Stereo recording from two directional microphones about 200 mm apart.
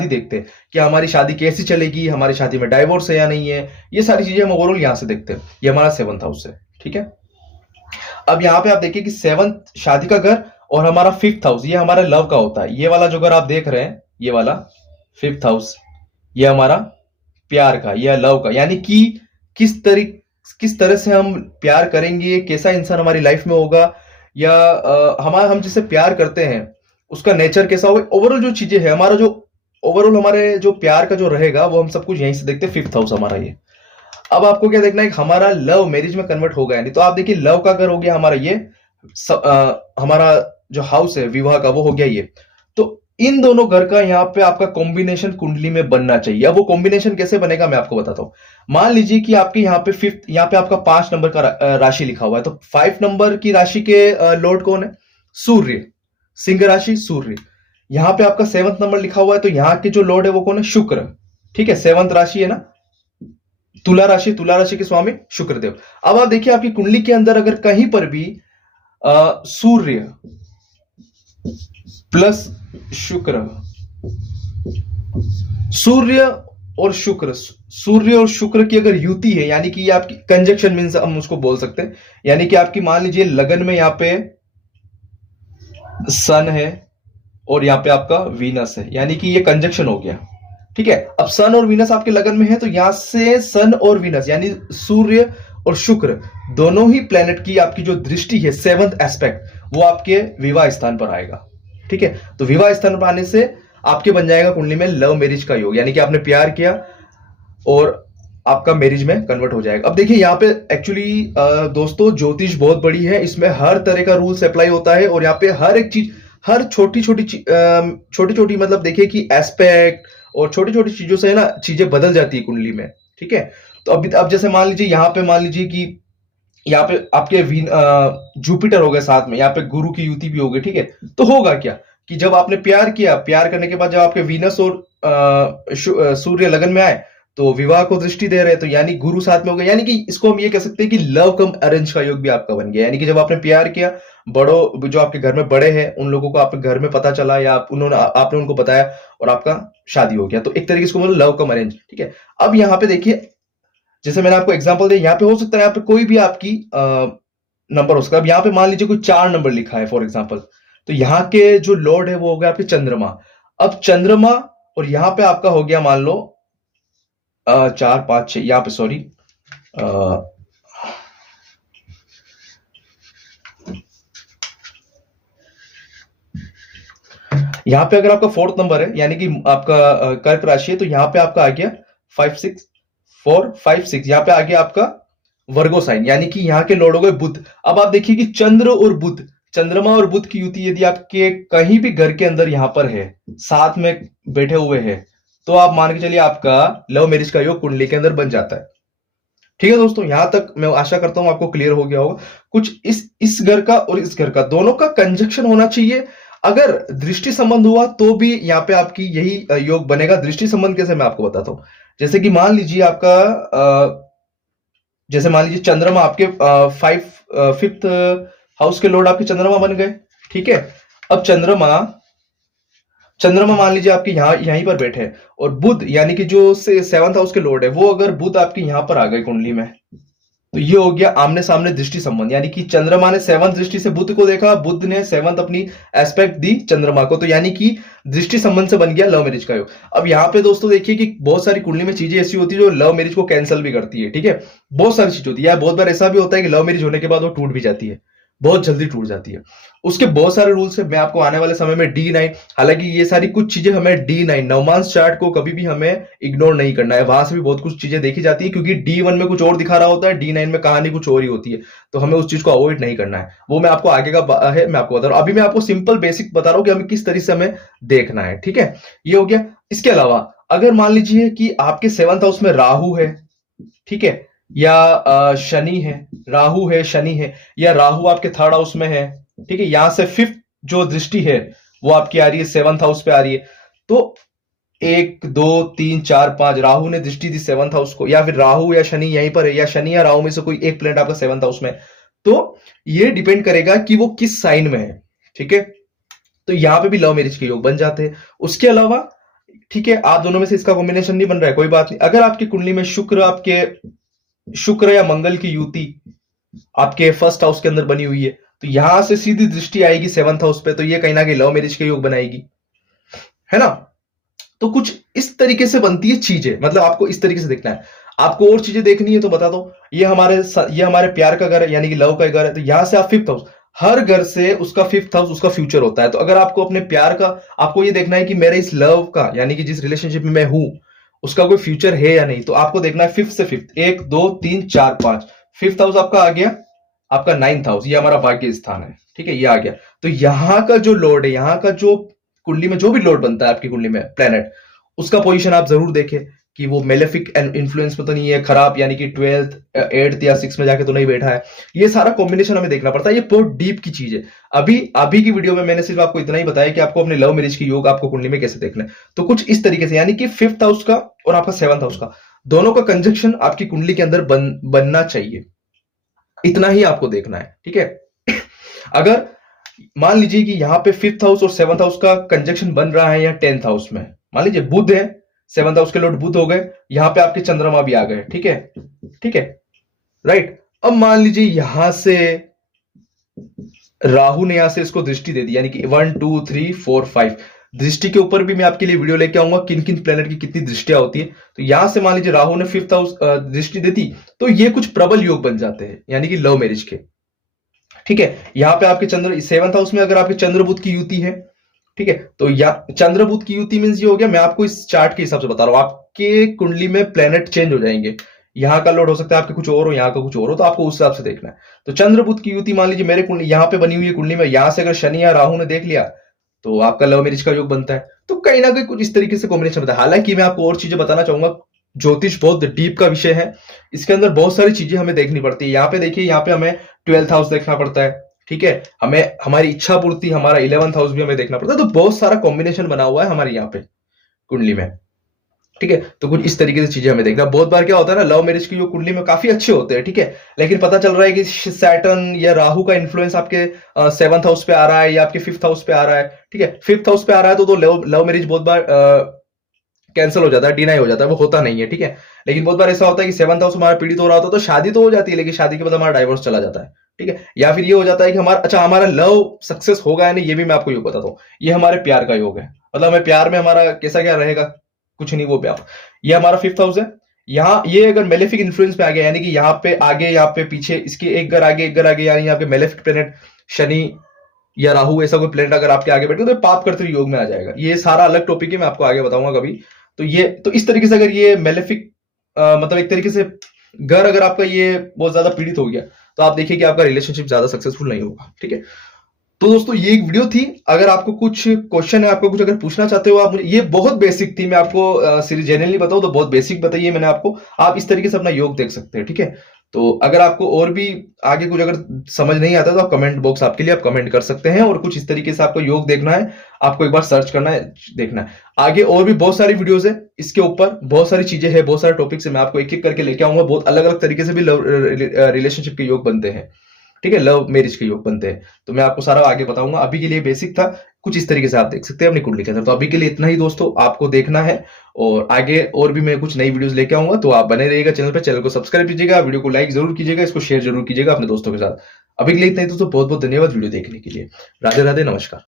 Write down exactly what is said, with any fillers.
देखते हैं कि हमारी शादी कैसी चलेगी, हमारी शादी में डाइवोर्स है या नहीं है, ये सारी चीजें हम ओवरऑल यहाँ से देखते हैं। ये हमारा सेवंथ हाउस है, ठीक है। अब यहाँ पे आप देखिए कि सेवंथ शादी का घर और हमारा फिफ्थ हाउस ये हमारा लव का होता है। ये वाला जो घर आप देख रहे हैं, ये वाला फिफ्थ हाउस, ये हमारा प्यार का, ये लव का, यानी कि किस तरीके किस तरह से हम प्यार करेंगे, कैसा इंसान हमारी लाइफ में होगा, या हमारा हम जिससे प्यार करते हैं उसका नेचर कैसा होगा, ओवरऑल जो चीजें है, हमारा जो ओवरऑल हमारे जो प्यार का जो रहेगा वो हम सब कुछ यहीं से देखते हैं। फिफ्थ हाउस हमारा ये। अब आपको क्या देखना है, हमारा लव मैरिज में कन्वर्ट हो गया नहीं, तो आप देखिए लव का घर हो गया हमारा ये, स, आ, हमारा जो हाउस है विवाह का वो हो गया ये। तो इन दोनों घर का यहाँ पे आपका कॉम्बिनेशन कुंडली में बनना चाहिए। अब वो कॉम्बिनेशन कैसे बनेगा मैं आपको बताता हूँ। मान लीजिए कि आपके यहाँ पे फिफ्थ, यहाँ पे आपका पांच नंबर का राशि लिखा हुआ है, तो फाइव नंबर की राशि के लॉर्ड कौन है, सूर्य, सिंह राशि सूर्य। यहाँ पे आपका सेवंथ नंबर लिखा हुआ है, तो यहाँ के जो लॉर्ड है वो कौन है, शुक्र, ठीक है। सेवंथ राशि है ना तुला राशि, तुला राशि के स्वामी शुक्रदेव। अब आप देखिए आपकी कुंडली के अंदर अगर कहीं पर भी सूर्य प्लस शुक्र, सूर्य और शुक्र, सूर्य और शुक्र की अगर युति है, यानी कि ये आपकी कंजक्शन मीन्स हम उसको बोल सकते हैं, यानी कि आपकी मान लीजिए लगन में यहां पे सन है और यहां पे आपका वीनस है, यानी कि ये कंजक्शन हो गया, ठीक है। अब सन और वीनस आपके लगन में है, तो यहां से सन और वीनस यानी सूर्य और शुक्र दोनों ही प्लेनेट की आपकी जो दृष्टि है, सेवंथ एस्पेक्ट, वो आपके विवाह स्थान पर आएगा, ठीक है। तो विवाह स्थान पर आने से आपके बन जाएगा कुंडली में लव मैरिज का योग, यानी कि आपने प्यार किया और आपका मैरिज में कन्वर्ट हो जाएगा। अब देखिए यहाँ पे एक्चुअली दोस्तों ज्योतिष बहुत बड़ी है, इसमें हर तरह का रूल्स अप्लाई होता है, और यहाँ पे हर एक चीज, हर छोटी छोटी छोटी छोटी मतलब देखिए कि एस्पेक्ट और छोटी छोटी चीजों से है ना चीजें बदल जाती है कुंडली में, ठीक है। तो अब अब जैसे मान लीजिए यहाँ पे मान लीजिए कि यहाँ पे आपके जुपिटर हो गए साथ में, यहाँ पे गुरु की युति भी हो गई, ठीक है। तो होगा क्या कि जब आपने प्यार किया, प्यार करने के बाद जब आपके वीनस और सूर्य लगन में आए तो विवाह को दृष्टि दे रहे, तो यानी गुरु साथ में हो गए, यानी कि इसको हम ये कह सकते हैं कि लव कम अरेंज का योग भी आपका बन गया। यानी कि जब आपने प्यार किया, बड़ों जो आपके घर में बड़े हैं उन लोगों को आपके घर में पता चला, या आप, उन्होंने आपने उनको बताया और आपका शादी हो गया, तो एक तरीके से मतलब लव कम अरेंज, ठीक है। अब यहाँ पे देखिए जैसे मैंने आपको एग्जांपल दिया, यहाँ पे हो सकता है यहाँ पे कोई भी आपकी नंबर हो सकता है। अब यहाँ पे मान लीजिए कोई चार नंबर लिखा है फॉर एग्जांपल, तो यहाँ के जो लॉर्ड है वो हो गया आपके चंद्रमा। अब चंद्रमा और यहाँ पे आपका हो गया मान लो आ, चार पांच छह, यहाँ पे सॉरी यहाँ पे अगर आपका फोर्थ नंबर है, यानी कि आपका कर्क राशि है, तो यहाँ पे आपका आ गया five six four five six, यहाँ पे आ गया आपका वर्गो साइन, यानी कि यहाँ के लॉर्ड हो गए बुध। अब आप देखिए कि चंद्र और बुध, चंद्रमा और बुध की युति यदि आपके कहीं भी घर के अंदर यहां पर है, साथ में बैठे हुए हैं, तो आप मान के चलिए आपका लव मैरिज का योग कुंडली के अंदर बन जाता है, ठीक है दोस्तों। यहां तक मैं आशा करता हूं आपको क्लियर हो गया होगा। कुछ इस इस घर का और इस घर का दोनों का कंजक्शन होना चाहिए। अगर दृष्टि संबंध हुआ तो भी यहाँ पे आपकी यही योग बनेगा। दृष्टि संबंध कैसे मैं आपको बताता हूं। जैसे कि मान लीजिए आपका जैसे मान लीजिए चंद्रमा आपके फाइव फिफ्थ हाउस के लॉर्ड आपके चंद्रमा बन गए, ठीक है। अब चंद्रमा चंद्रमा मान लीजिए आपके यहाँ यहीं पर बैठे हैं, और बुध यानी कि जो से सेवंथ हाउस के लॉर्ड है वो अगर बुध आपके यहां पर आ गए कुंडली में, तो ये हो गया आमने सामने दृष्टि संबंध। यानी कि चंद्रमा ने सेवंथ दृष्टि से बुध को देखा, बुध ने सेवंथ अपनी एस्पेक्ट दी चंद्रमा को, तो यानी कि दृष्टि संबंध से बन गया लव मैरिज का योग। अब यहाँ पे दोस्तों देखिए कि बहुत सारी कुंडली में चीजें ऐसी होती है जो लव मैरिज को कैंसिल भी करती है, ठीक है। बहुत सारी चीजें होती है, बहुत बार ऐसा भी होता है कि लव मैरिज होने के बाद वो टूट भी जाती है, बहुत जल्दी टूट जाती है। उसके बहुत सारे रूल्स है, मैं आपको आने वाले समय में डी नाइन, हालांकि ये सारी कुछ चीजें हमें डी नाइन नवमांश चार्ट को कभी भी हमें इग्नोर नहीं करना है, वहां से भी बहुत कुछ चीजें देखी जाती है, क्योंकि डी वन में कुछ और दिखा रहा होता है, डी नाइन में कहानी कुछ और ही होती है, तो हमें उस चीज को अवॉइड नहीं करना है। वो मैं आपको आगे का है मैं आपको बता रहा हूं। अभी मैं आपको सिंपल बेसिक बता रहा हूं कि हमें किस तरीके से हमें देखना है, ठीक है। ये हो गया। इसके अलावा अगर मान लीजिए कि आपके सेवंथ हाउस में राहु है, ठीक है, या शनि है, राहु है, शनि है, या राहु आपके थर्ड हाउस में है, ठीक है, यहां से फिफ्थ जो दृष्टि है वो आपकी आ रही है सेवंथ हाउस पे आ रही है। तो एक दो तीन चार पांच, राहु ने दृष्टि दी सेवंथ हाउस को, या फिर राहु या शनि यहीं पर है, या शनि या राहु में से कोई एक प्लैनेट आपका सेवंथ हाउस में। तो ये डिपेंड करेगा कि वो किस साइन में है, ठीक है। तो यहां पे भी लव मैरिज के योग बन जाते हैं। उसके अलावा ठीक है, आप दोनों में से इसका कॉम्बिनेशन नहीं बन रहा है, कोई बात नहीं। अगर आपकी कुंडली में शुक्र आपके शुक्र या मंगल की युति आपके फर्स्ट हाउस के अंदर बनी हुई है, तो यहां से सीधी दृष्टि आएगी सेवंथ हाउस पे, तो ये कहीं ना कहीं लव मैरिज के योग बनाएगी, है ना। तो कुछ इस तरीके से बनती है चीजें, मतलब आपको इस तरीके से देखना है। आपको और चीजें देखनी है तो बता दो। ये हमारे ये हमारे प्यार का घर है, यानी कि लव का घर है, तो यहां से आप फिफ्थ हाउस, हर घर से उसका फिफ्थ हाउस उसका फ्यूचर होता है। तो अगर आपको अपने प्यार का, आपको ये देखना है कि मेरे इस लव का, यानी कि जिस रिलेशनशिप में मैं हूं उसका कोई फ्यूचर है या नहीं, तो आपको देखना है फिफ्थ से फिफ्थ, एक दो तीन चार पांच, फिफ्थ हाउस आपका आ गया, आपका नाइन्थ हाउस, ये हमारा भाग्य स्थान है, ठीक है, ये आ गया। तो यहां का जो लॉर्ड है, यहां का जो कुंडली में जो भी लॉर्ड बनता है आपकी कुंडली में प्लेनेट, उसका पोजीशन आप जरूर देखें कि वो मेलेफिक इन्फ्लुएंस में तो नहीं है, खराब, यानी कि ट्वेल्थ एट्थ या सिक्स में जाके तो नहीं बैठा है। ये सारा कॉम्बिनेशन हमें देखना पड़ता है, ये बहुत डीप की चीज है। अभी अभी की वीडियो में मैंने सिर्फ आपको इतना ही बताया कि आपको अपने लव मैरिज की योग आपको कुंडली में कैसे देखना है। तो कुछ इस तरीके से, यानी कि फिफ्थ हाउस का और आपका सेवंथ हाउस का दोनों का कंजक्शन आपकी कुंडली के अंदर बन, बनना चाहिए, इतना ही आपको देखना है, ठीक है। अगर मान लीजिए कि यहाँ पे फिफ्थ हाउस और सेवंथ हाउस का कंजक्शन बन रहा है या टेंथ हाउस में, मान लीजिए बुध है, सेवंथ हाउस के लॉर्ड बुध हो गए, यहां पे आपके चंद्रमा भी आ गए, ठीक है, ठीक है, राइट। अब मान लीजिए यहां से राहु ने यहां से इसको दृष्टि दे दी, यानी कि one two three four five, दृष्टि के ऊपर भी मैं आपके लिए वीडियो लेके आऊंगा किन किन प्लेनेट की कितनी दृष्टियां होती है। तो यहां से मान लीजिए राहु ने फिफ्थ हाउस दृष्टि देती, तो ये कुछ प्रबल योग बन जाते हैं, यानी कि लव मैरिज के, ठीक है। यहां पे आपके चंद्र सेवंथ हाउस में अगर आपके चंद्र बुध की युति है, ठीक है, तो या चंद्र बुध की युति मींस ये हो गया, मैं आपको इस चार्ट के हिसाब से बता रहा हूं, आपके कुंडली में प्लेनेट चेंज हो जाएंगे, यहां का लॉर्ड हो सकता है आपके कुछ और हो, यहां का कुछ और हो, तो आपको उस हिसाब से देखना है। तो चंद्र बुध की युति मान लीजिए मेरे कुंडली यहां पे बनी हुई है कुंडली में, यहां से अगर शनि या राहु ने देख लिया तो आपका लव मैरिज का योग बनता है। तो कहीं ना कहीं कुछ इस तरीके से कॉम्बिनेशन बनता है। हालांकि मैं आपको और चीजें बताना चाहूंगा, ज्योतिष बहुत डीप का विषय है, इसके अंदर बहुत सारी चीजें हमें देखनी पड़ती है। यहाँ पे देखिए, यहाँ पे हमें ट्वेल्थ हाउस देखना पड़ता है, ठीक है, हमें हमारी इच्छा पूर्ति, हमारा इलेवंथ हाउस भी हमें देखना पड़ता है। तो बहुत सारा कॉम्बिनेशन बना हुआ है हमारे यहाँ पे कुंडली में, ठीक है। तो कुछ इस तरीके से चीजें हमें देखना। बहुत बार क्या होता है ना, लव मैरिज की जो कुंडली में काफी अच्छे होते हैं, ठीक है, लेकिन पता चल रहा है कि सैटर्न या राहु का इन्फ्लुएंस आपके सेवंथ हाउस पे आ रहा है या आपके फिफ्थ हाउस पे आ रहा है, ठीक है। फिफ्थ हाउस पे आ रहा है तो, तो लव, लव मैरिज बहुत बार कैंसिल हो जाता है, डिनाई हो जाता है, वो होता नहीं है, ठीक है। लेकिन बहुत बार ऐसा होता है कि सेवंथ हाउस हमारा पीड़ित हो रहा होता है तो शादी तो हो जाती है, लेकिन शादी के बाद हमारा डाइवोर्स चला जाता है, ठीक है। या फिर ये हो जाता है कि हमारा अच्छा हमारा लव सक्सेस होगा या नहीं, ये भी मैं आपको योग बताता हूँ। ये हमारे प्यार का योग है, मतलब हमें प्यार में हमारा कैसा क्या रहेगा, कुछ नहीं, वो प्यार। ये हमारा फिफ्थ हाउस है, यहाँ ये अगर मेलेफिक इन्फ्लुएंस पे आ गया, यानी कि यहाँ पे आगे, यहाँ पे पीछे, इसके एक घर आगे एक घर आगे, यानी यहाँ पे मेलेफिक प्लेनेट शनि या राहु ऐसा कोई प्लेनेट अगर आपके आगे बैठे तो पाप करते हुए योग में आ जाएगा। ये सारा अलग टॉपिक है, मैं आपको आगे बताऊंगा कभी। तो ये तो इस तरीके से अगर ये मेलेफिक मतलब एक तरीके से घर अगर आपका ये बहुत ज्यादा पीड़ित हो गया तो आप देखिए कि आपका रिलेशनशिप ज्यादा सक्सेसफुल नहीं होगा, ठीक है। तो दोस्तों ये एक वीडियो थी, अगर आपको कुछ क्वेश्चन है, आपको कुछ अगर पूछना चाहते हो आप, ये बहुत बेसिक थी, मैं आपको सीरीज जेन्युइनली बताऊं तो बहुत बेसिक बताइए मैंने आपको, आप इस तरीके से अपना योग देख सकते हैं, ठीक है। तो अगर आपको और भी आगे कुछ अगर समझ नहीं आता तो आप कमेंट बॉक्स आपके लिए आप कमेंट कर सकते हैं, और कुछ इस तरीके से आपको योग देखना है, आपको एक बार सर्च करना है, देखना है। आगे और भी बहुत सारी वीडियोस है इसके ऊपर, बहुत सारी चीजें हैं, बहुत सारे टॉपिक्स है, मैं आपको एक एक करके लेके आऊंगा। बहुत अलग अलग तरीके से भी लव रिलेशनशिप के योग बनते हैं, ठीक है, लव मैरिज के योग बनते हैं, तो मैं आपको सारा आगे बताऊंगा। अभी के लिए बेसिक था, कुछ इस तरीके से आप देख सकते हैं अपनी कुंडली के अंदर। तो अभी के लिए इतना ही दोस्तों, आपको देखना है, और आगे और भी मैं कुछ नई वीडियोस लेके आऊंगा, तो आप बने रहिएगा चैनल पे, चैनल को सब्सक्राइब कीजिएगा, वीडियो को लाइक जरूर कीजिएगा, इसको शेयर जरूर कीजिएगा अपने दोस्तों के साथ। अभी के लिए इतना ही दोस्तों, बहुत बहुत धन्यवाद वीडियो देखने के लिए। राधे राधे, नमस्कार।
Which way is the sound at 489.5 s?
45° left (ahead or behind).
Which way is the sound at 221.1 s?
40° left (ahead or behind).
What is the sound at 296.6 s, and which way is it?
Speech, 45° left (ahead or behind).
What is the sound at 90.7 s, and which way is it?
Speech, 40° left (ahead or behind).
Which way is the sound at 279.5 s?
40° left (ahead or behind).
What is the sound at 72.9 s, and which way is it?
Speech, 35° left (ahead or behind).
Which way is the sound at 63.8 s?
40° left (ahead or behind).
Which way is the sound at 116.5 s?
45° left (ahead or behind).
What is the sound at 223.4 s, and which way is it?
A man's voice, 40° left (ahead or behind).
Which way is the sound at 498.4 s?
45° left (ahead or behind).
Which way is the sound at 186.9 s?
40° left (ahead or behind).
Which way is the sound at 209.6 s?
45° left (ahead or behind).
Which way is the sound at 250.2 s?
45° left (ahead or behind).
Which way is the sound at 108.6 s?
45° left (ahead or behind).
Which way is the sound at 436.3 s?
50° left (ahead or behind).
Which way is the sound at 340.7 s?
50° left (ahead or behind).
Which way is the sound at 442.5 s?
45° left (ahead or behind).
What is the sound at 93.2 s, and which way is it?
Speech, 40° left (ahead or behind).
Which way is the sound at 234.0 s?
45° left (ahead or behind).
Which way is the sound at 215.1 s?
40° left (ahead or behind).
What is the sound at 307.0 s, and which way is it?
Speech, 45° left (ahead or behind).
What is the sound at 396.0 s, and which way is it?
Speech, 50° left (ahead or behind).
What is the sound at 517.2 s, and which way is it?
Speech, 45° left (ahead or behind).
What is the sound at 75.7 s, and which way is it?
Speech, 45° left (ahead or behind).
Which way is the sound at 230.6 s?
40° left (ahead or behind).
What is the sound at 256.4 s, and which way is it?
Speech, 50° left (ahead or behind).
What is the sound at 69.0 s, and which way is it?
Speech, 40° left (ahead or behind).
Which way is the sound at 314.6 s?
45° left (ahead or behind).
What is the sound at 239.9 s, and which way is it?
Speech, 45° left (ahead or behind).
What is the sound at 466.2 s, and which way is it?
Speech, 40° left (ahead or behind).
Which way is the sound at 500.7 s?
45° left (ahead or behind).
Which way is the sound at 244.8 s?
45° left (ahead or behind).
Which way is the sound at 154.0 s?
40° left (ahead or behind).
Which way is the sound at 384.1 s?
45° left (ahead or behind).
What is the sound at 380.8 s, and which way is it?
Speech, 50° left (ahead or behind).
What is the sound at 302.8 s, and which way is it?
Speech, 40° left (ahead or behind).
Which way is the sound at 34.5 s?
45° left (ahead or behind).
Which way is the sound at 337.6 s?
45° left (ahead or behind).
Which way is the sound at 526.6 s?
50° left (ahead or behind).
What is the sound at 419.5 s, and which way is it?
Speech, 50° left (ahead or behind).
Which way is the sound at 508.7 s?
45° left (ahead or behind).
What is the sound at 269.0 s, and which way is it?
Speech, 45° left (ahead or behind).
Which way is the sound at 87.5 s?
35° left (ahead or behind).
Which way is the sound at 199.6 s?
45° left (ahead or behind).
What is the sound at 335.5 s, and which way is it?
Speech, 40° left (ahead or behind).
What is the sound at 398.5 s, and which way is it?
Speech, 45° left (ahead or behind).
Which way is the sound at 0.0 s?
40° left (ahead or behind).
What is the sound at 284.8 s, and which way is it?
Speech, 40° left (ahead or behind).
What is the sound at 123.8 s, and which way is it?
Speech, 45° left (ahead or behind).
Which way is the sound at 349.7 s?
45° left (ahead or behind).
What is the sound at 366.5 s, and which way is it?
Speech, 50° left (ahead or behind).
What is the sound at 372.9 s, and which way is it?
Speech, 50° left (ahead or behind).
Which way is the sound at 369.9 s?
45° left (ahead or behind).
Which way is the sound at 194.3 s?
35° left (ahead or behind).